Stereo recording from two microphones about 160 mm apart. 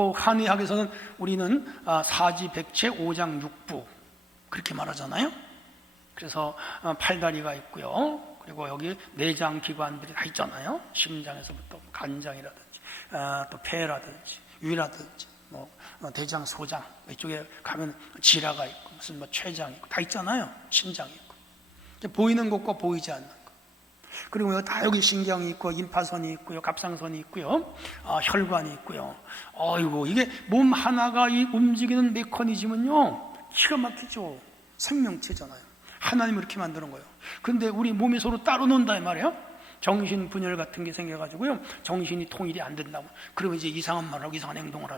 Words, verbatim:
한의학에서는 우리는 사지백체 오장육부 그렇게 말하잖아요. 그래서 팔다리가 있고요. 그리고 여기 내장기관들이 다 있잖아요. 심장에서부터 간장이라든지 또 폐라든지 위라든지 뭐 대장, 소장 이쪽에 가면 지라가 있고 무슨 뭐 췌장이 있고 다 있잖아요. 심장이 있고 보이는 것과 보이지 않는 것. 그리고 다 여기 신경이 있고 임파선이 있고요, 갑상선이 있고요, 아, 혈관이 있고요. 어이고 이게 몸 하나가 이 움직이는 메커니즘은요 기가 막히죠. 생명체잖아요. 하나님이 이렇게 만드는 거예요. 근데 우리 몸이 서로 따로 논다 이 말이에요. 정신 분열 같은 게 생겨가지고요 정신이 통일이 안 된다고. 그러면 이제 이상한 말을 하고 이상한 행동을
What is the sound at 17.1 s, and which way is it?
A man's voice, 10° left (ahead or behind).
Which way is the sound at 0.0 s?
10° right (ahead or behind).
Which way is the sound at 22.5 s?
Centre (ahead or behind).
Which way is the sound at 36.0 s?
5° right (ahead or behind).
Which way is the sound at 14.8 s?
20° left (ahead or behind).